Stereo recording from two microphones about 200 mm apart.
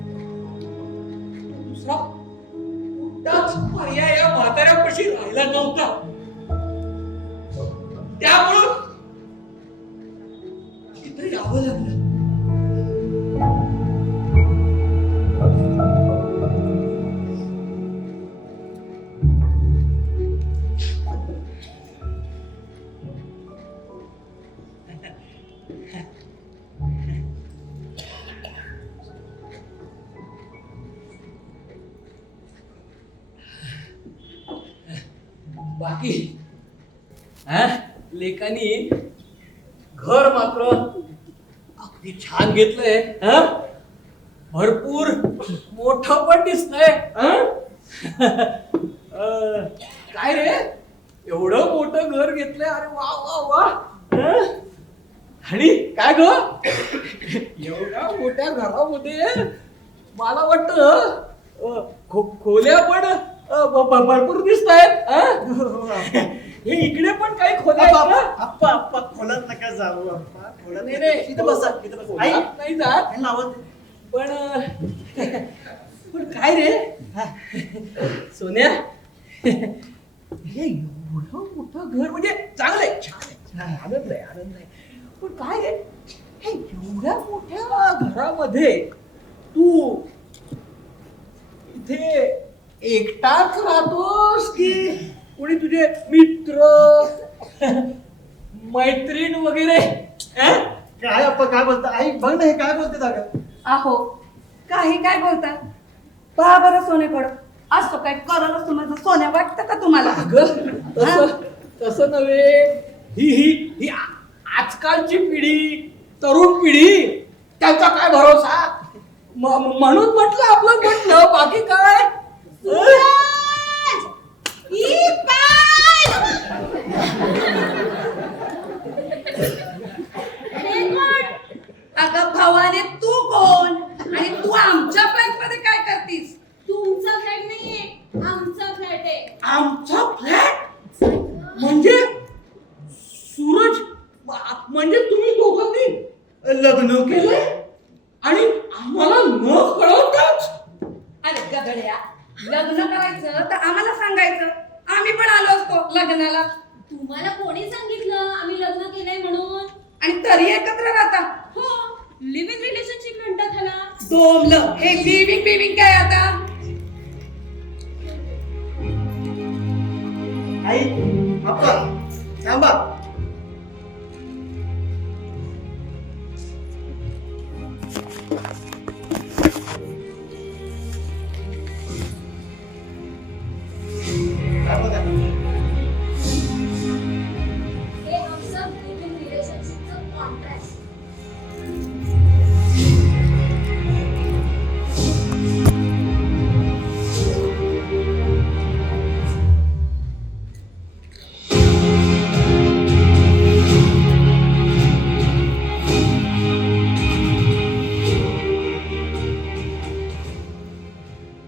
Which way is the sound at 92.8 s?
55° left (ahead or behind).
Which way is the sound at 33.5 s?
45° left (ahead or behind).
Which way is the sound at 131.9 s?
50° left (ahead or behind).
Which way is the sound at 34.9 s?
40° left (ahead or behind).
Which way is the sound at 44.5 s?
Centre (ahead or behind).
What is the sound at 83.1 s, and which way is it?
Speech, centre (ahead or behind).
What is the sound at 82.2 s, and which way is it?
A woman's voice, 55° left (ahead or behind).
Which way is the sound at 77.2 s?
Centre (ahead or behind).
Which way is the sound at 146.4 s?
60° left (ahead or behind).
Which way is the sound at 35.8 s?
45° left (ahead or behind).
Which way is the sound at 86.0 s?
Centre (ahead or behind).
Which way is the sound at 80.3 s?
Centre (ahead or behind).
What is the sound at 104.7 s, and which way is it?
A woman's voice, centre (ahead or behind).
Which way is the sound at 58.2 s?
Centre (ahead or behind).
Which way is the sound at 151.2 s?
50° left (ahead or behind).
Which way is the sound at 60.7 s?
Centre (ahead or behind).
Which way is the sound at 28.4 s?
25° right (ahead or behind).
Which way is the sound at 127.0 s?
60° right (ahead or behind).